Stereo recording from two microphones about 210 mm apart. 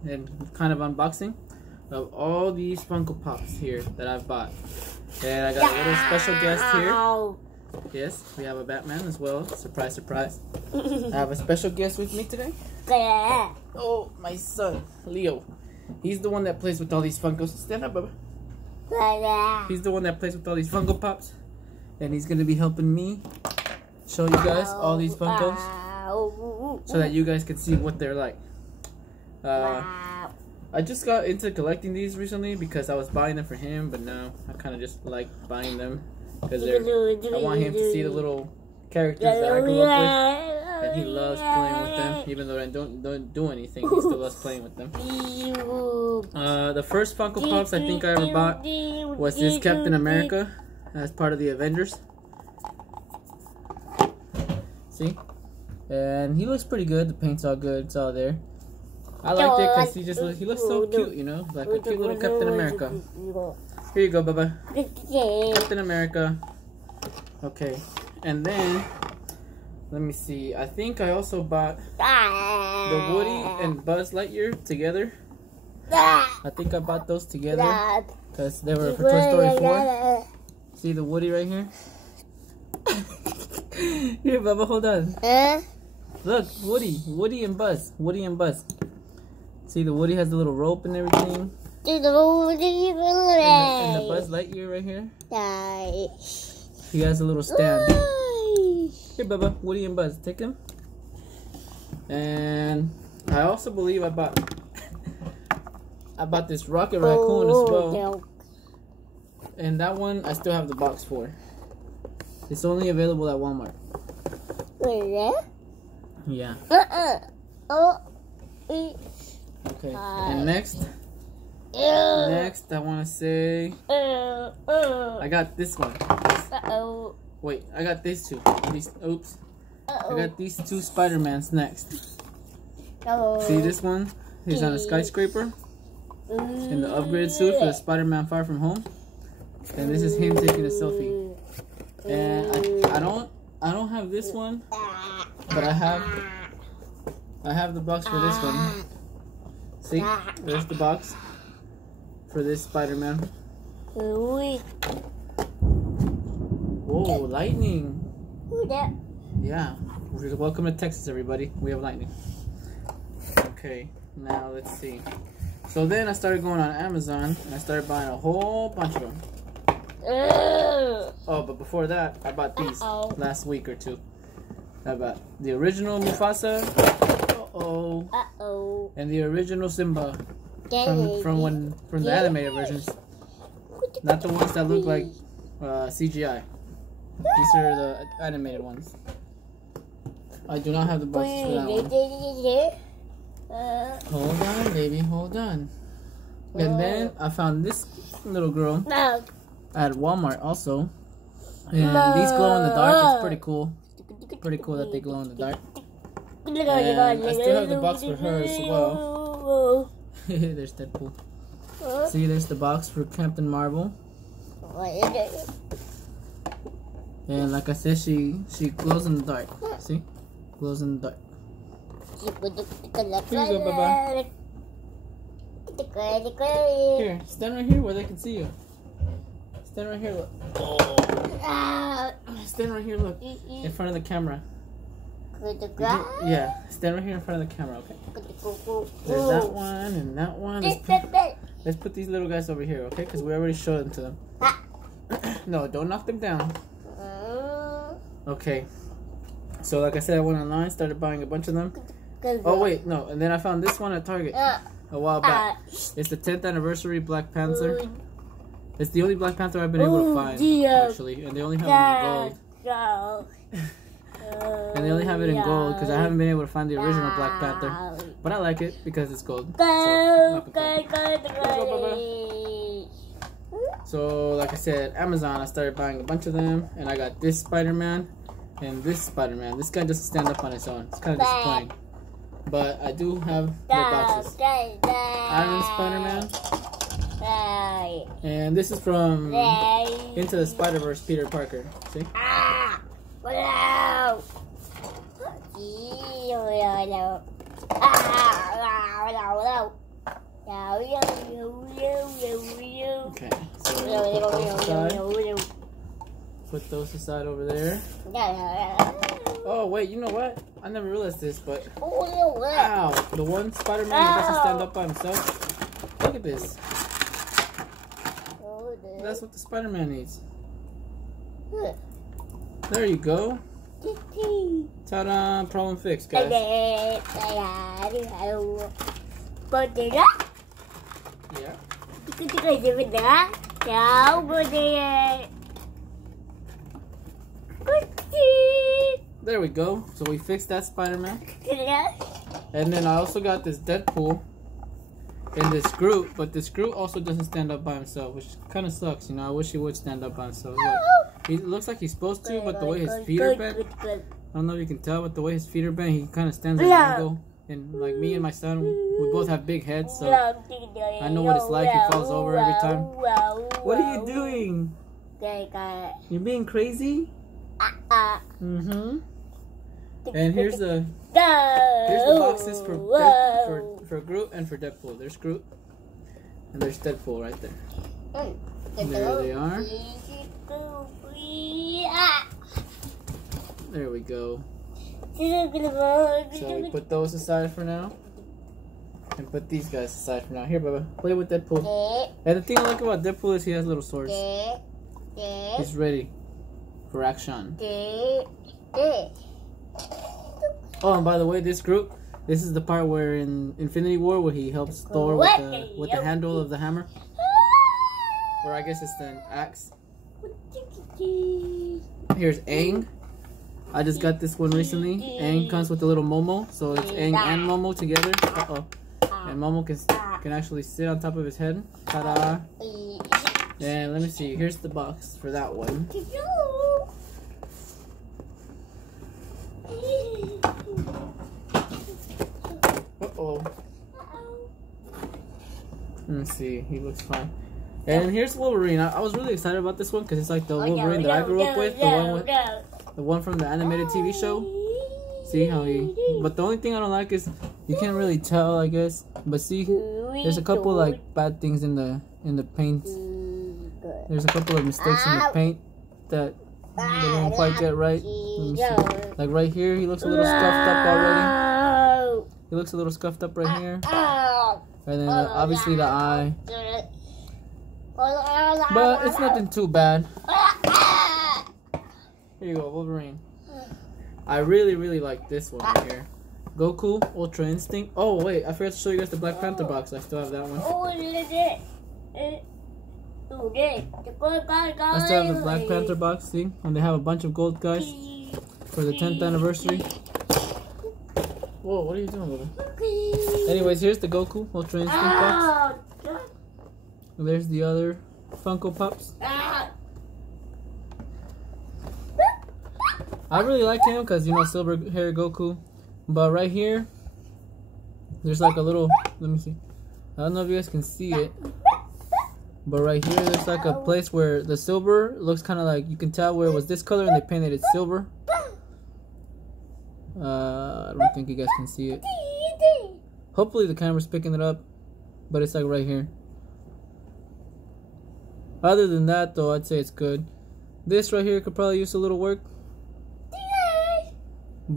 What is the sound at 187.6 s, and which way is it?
Speech, 5° right (ahead or behind).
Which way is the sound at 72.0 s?
30° left (ahead or behind).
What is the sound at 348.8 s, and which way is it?
Speech, 15° right (ahead or behind).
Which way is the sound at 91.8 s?
20° left (ahead or behind).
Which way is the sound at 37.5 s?
Centre (ahead or behind).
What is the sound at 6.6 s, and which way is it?
Speech, 25° left (ahead or behind).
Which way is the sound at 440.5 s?
15° left (ahead or behind).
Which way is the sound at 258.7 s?
Centre (ahead or behind).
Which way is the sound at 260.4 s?
15° left (ahead or behind).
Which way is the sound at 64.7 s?
25° left (ahead or behind).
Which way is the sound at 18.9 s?
10° left (ahead or behind).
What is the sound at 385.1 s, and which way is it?
Speech, 20° left (ahead or behind).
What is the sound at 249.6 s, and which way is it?
Speech, 10° right (ahead or behind).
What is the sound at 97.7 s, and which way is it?
A child's voice, 15° left (ahead or behind).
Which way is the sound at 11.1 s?
5° left (ahead or behind).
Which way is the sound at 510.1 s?
10° right (ahead or behind).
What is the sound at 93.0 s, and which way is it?
Babbling, 20° left (ahead or behind).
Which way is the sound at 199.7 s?
5° right (ahead or behind).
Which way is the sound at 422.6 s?
15° left (ahead or behind).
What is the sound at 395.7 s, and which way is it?
Speech, 5° right (ahead or behind).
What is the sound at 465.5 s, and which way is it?
Speech, 20° left (ahead or behind).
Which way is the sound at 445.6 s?
10° left (ahead or behind).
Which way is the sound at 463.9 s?
20° left (ahead or behind).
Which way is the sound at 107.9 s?
15° left (ahead or behind).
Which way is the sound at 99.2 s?
10° right (ahead or behind).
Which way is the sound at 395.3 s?
15° left (ahead or behind).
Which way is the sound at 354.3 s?
5° right (ahead or behind).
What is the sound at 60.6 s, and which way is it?
Speech, 15° left (ahead or behind).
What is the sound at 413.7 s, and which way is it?
Speech, centre (ahead or behind).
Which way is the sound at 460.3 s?
10° left (ahead or behind).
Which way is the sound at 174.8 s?
5° right (ahead or behind).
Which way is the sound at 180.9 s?
10° left (ahead or behind).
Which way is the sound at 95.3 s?
20° left (ahead or behind).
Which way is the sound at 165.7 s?
5° right (ahead or behind).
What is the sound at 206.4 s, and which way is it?
Speech, 20° left (ahead or behind).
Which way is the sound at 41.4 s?
15° left (ahead or behind).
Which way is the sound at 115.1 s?
15° left (ahead or behind).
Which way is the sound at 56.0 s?
10° right (ahead or behind).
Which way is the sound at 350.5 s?
15° left (ahead or behind).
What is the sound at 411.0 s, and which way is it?
Child singing, 45° left (ahead or behind).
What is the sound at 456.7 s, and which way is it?
Speech, 10° left (ahead or behind).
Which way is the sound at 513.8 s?
5° right (ahead or behind).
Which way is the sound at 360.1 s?
20° left (ahead or behind).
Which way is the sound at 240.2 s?
5° left (ahead or behind).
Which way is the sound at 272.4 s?
40° left (ahead or behind).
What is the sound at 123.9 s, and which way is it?
Speech, 25° left (ahead or behind).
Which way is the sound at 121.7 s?
30° left (ahead or behind).